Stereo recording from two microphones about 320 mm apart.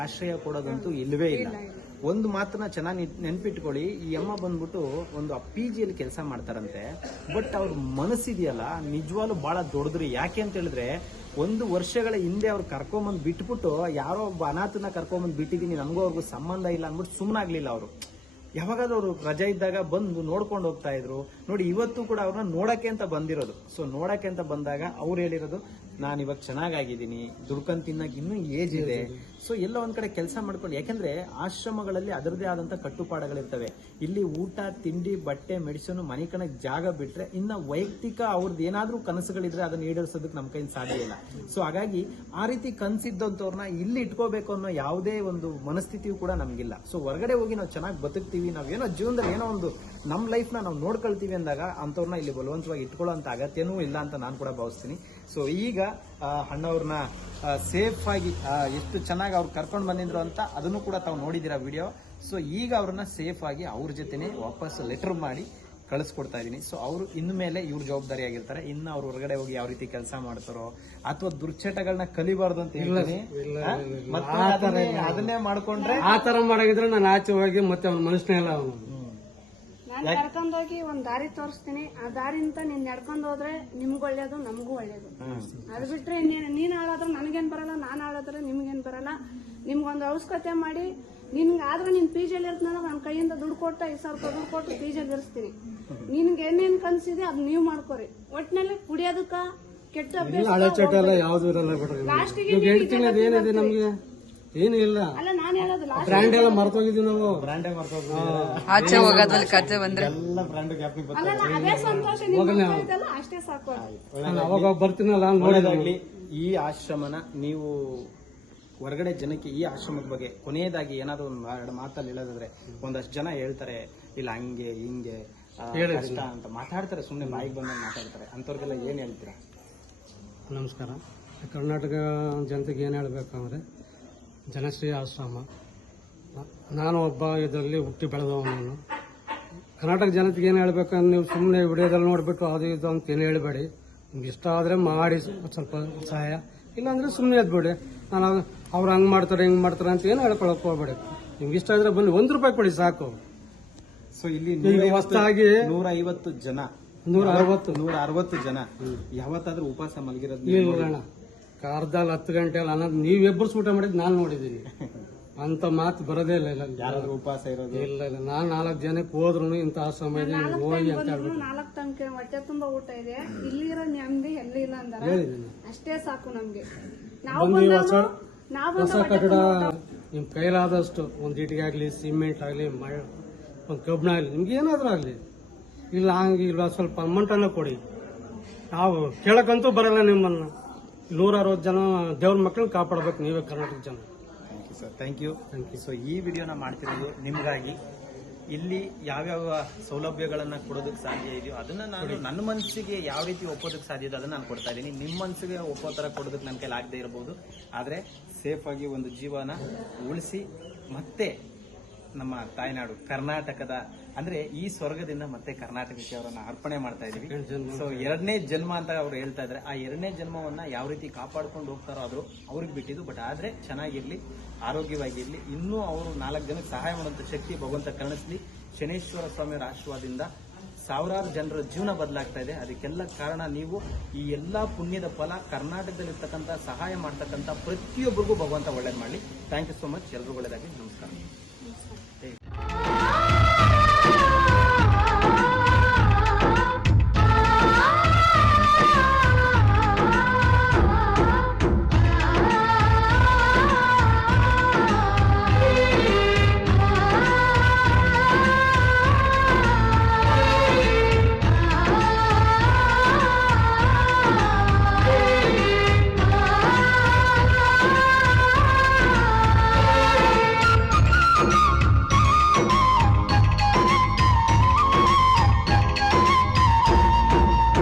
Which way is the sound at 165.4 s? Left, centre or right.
Centre.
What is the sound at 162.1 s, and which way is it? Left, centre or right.
A man's voice, centre.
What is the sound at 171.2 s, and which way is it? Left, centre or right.
A woman's voice, left.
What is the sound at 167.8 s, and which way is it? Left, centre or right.
A man's voice, centre.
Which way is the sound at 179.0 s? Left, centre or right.
Centre.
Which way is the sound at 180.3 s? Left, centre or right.
Centre.